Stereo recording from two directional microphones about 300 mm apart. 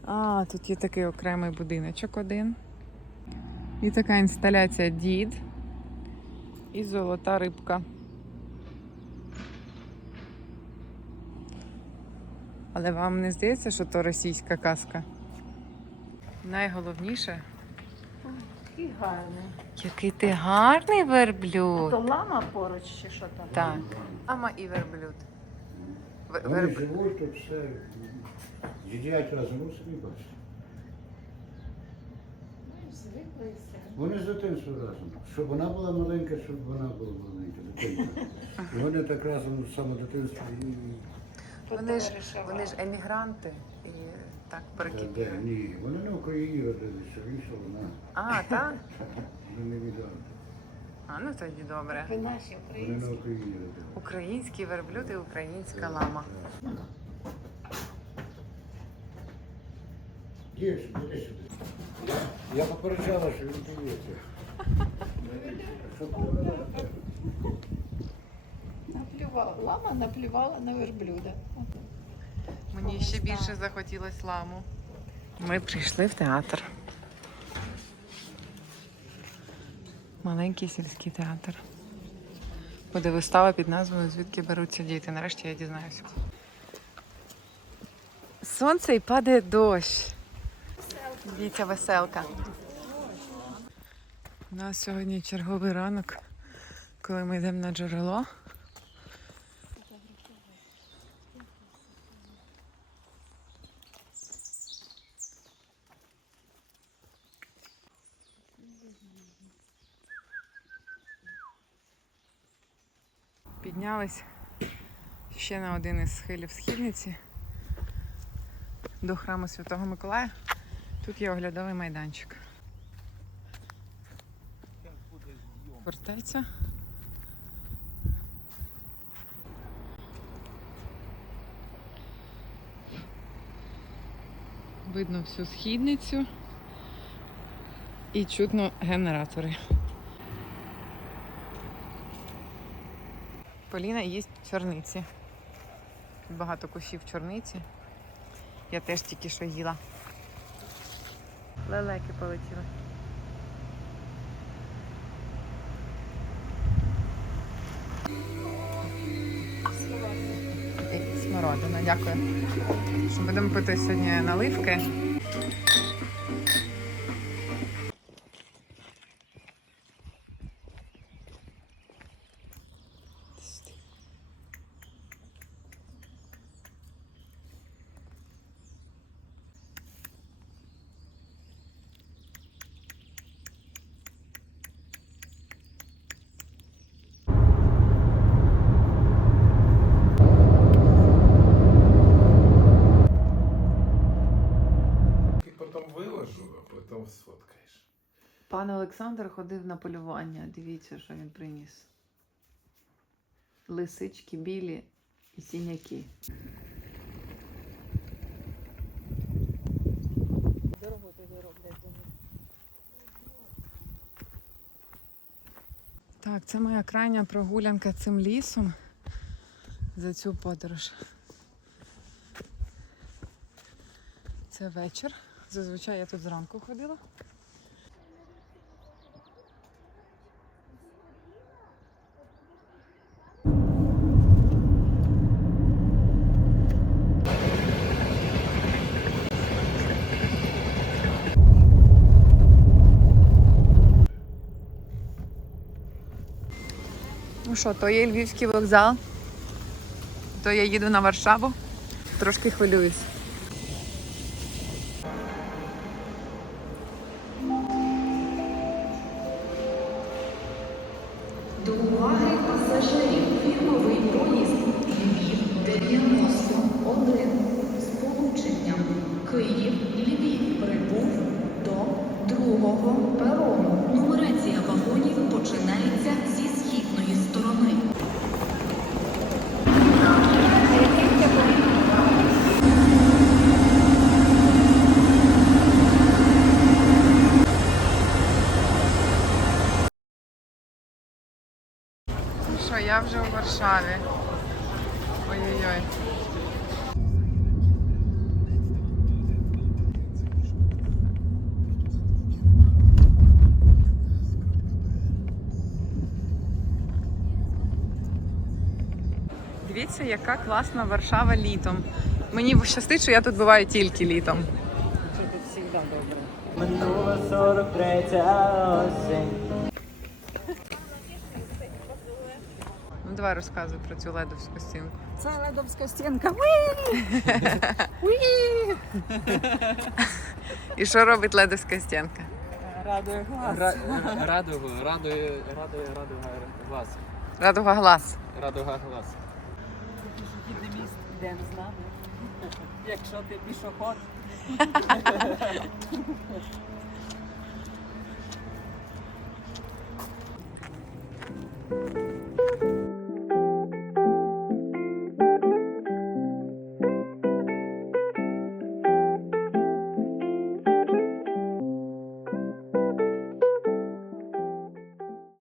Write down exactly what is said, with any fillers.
А, тут є такий окремий будиночок один. І така інсталяція дід. І золота рибка. Але вам не здається, що то російська казка? Найголовніше... Який гарний. Який ти гарний верблюд. То лама поруч чи що там? Так. Лама і верблюд. В- Вони верб... живуть тут все. Їдять разом, собі бачите. Вони з дитинства разом. Щоб вона була маленька, щоб вона була маленька. Дитинка. І вони так разом з самого дитинства. І... Вони ж, вони ж емігранти. І так перекидали. Да, ні, вони на Україні родилися, вийшов вона. А, так? Вони не віддали. А, ну тоді добре. Ви наші українські. Вони на Україні родилися. Український верблюд і українська лама. Дівчинка, іди сюди. Я попереджала, що він дивиться. Наплювала. Лама наплювала на верблюда. Мені ще більше захотілось ламу. Ми прийшли в театр. Маленький сільський театр. Буде вистава під назвою «Звідки беруться діти». Нарешті я дізнаюся. Сонце і падає дощ. Дивіться, веселка. У нас сьогодні черговий ранок, коли ми йдемо на джерело. Піднялись ще на один із схилів східниці до храму Святого Миколая. Тут є оглядовий майданчик. Фортеця. Видно всю східницю і чутно генератори. Поліна їсть чорниці. Тут багато кущів чорниці. Я теж тільки що їла. Лелеки полетіли. Смородина, дякую. Що будемо пити сьогодні наливки. Сфоткаєш. Пан Олександр ходив на полювання. Дивіться, що він приніс. Лисички білі і сіняки. Дорого тобі роблять вони. Так, це моя крайня прогулянка цим лісом за цю подорож. Це вечір. Зазвичай я тут зранку ходила. Ну що, то є Львівський вокзал, то я їду на Варшаву. Трошки хвилююсь. До уваги пасажирів, фірмовий поїзд Львів дев'яносто один з полученням Київ-Львів прибув до другого перону. Нумерація вагонів починається зі східної сторони. Що, я вже у Варшаві. Ой-ой-ой. Дивіться, яка класна Варшава літом. Мені щастить, що я тут буваю тільки літом. Це тут завжди добре. Минула сорок третя осінь. Ну, давай розказуй про цю ледовську стінку. Це ледовська стінка. І що робить ледовська стінка? Радує глаз. Радує, радує, радує, радує глаз. Радуга глаз. Радуга глаз. Пішохідний міст йдемо з нами. Якщо ти пішоход.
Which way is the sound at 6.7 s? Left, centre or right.
Centre.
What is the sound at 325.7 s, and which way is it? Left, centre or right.
Speech, centre.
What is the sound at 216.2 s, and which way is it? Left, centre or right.
Speech, left.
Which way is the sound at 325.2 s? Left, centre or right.
Right.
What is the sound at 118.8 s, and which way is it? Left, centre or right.
Speech, centre.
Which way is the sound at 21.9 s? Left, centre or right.
Centre.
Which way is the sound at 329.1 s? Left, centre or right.
Left.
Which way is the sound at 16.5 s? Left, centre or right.
Centre.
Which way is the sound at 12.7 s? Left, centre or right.
Centre.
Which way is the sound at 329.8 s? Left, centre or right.
Centre.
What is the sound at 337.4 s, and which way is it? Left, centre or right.
Speech, centre.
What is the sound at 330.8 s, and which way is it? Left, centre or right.
Speech, centre.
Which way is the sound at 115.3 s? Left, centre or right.
Centre.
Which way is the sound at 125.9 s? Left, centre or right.
Centre.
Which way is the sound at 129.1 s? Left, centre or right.
Centre.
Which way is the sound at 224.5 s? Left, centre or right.
Centre.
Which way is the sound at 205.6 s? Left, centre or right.
Centre.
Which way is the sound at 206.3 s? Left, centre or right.
Left.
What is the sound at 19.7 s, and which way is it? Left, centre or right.
Speech, centre.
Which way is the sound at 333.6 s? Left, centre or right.
Centre.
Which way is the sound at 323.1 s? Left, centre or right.
Centre.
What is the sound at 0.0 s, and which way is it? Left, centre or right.
Speech, centre.